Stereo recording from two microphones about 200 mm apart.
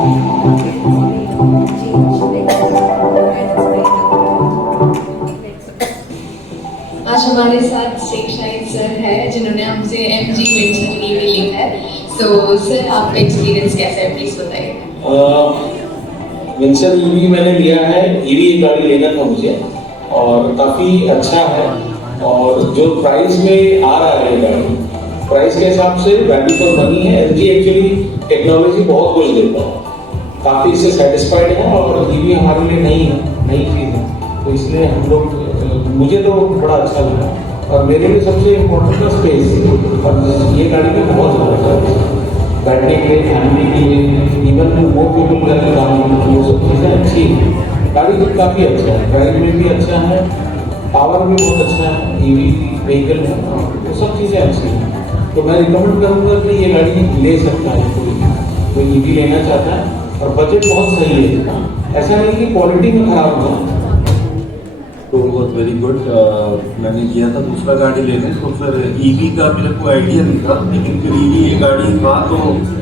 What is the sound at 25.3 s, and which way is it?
Speech, 30° left (ahead or behind).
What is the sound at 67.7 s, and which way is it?
Speech, 30° left (ahead or behind).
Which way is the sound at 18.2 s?
30° left (ahead or behind).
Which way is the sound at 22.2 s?
30° left (ahead or behind).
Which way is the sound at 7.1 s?
35° left (ahead or behind).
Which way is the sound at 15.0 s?
30° left (ahead or behind).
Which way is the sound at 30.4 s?
30° left (ahead or behind).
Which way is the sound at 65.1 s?
30° left (ahead or behind).